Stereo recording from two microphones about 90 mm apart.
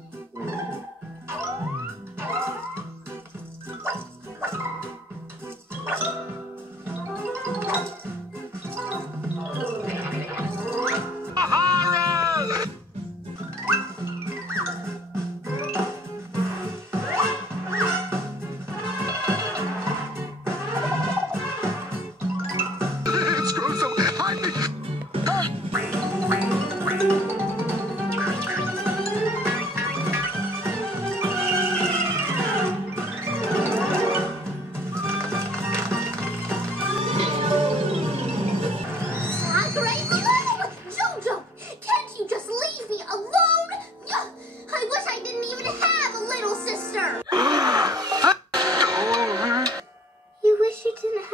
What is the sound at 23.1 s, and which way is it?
Music, 45° right (ahead or behind).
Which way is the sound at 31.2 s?
25° right (ahead or behind).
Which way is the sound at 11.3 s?
40° right (ahead or behind).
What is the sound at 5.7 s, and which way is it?
Music, 25° right (ahead or behind).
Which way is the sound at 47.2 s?
50° right (ahead or behind).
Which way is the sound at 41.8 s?
25° right (ahead or behind).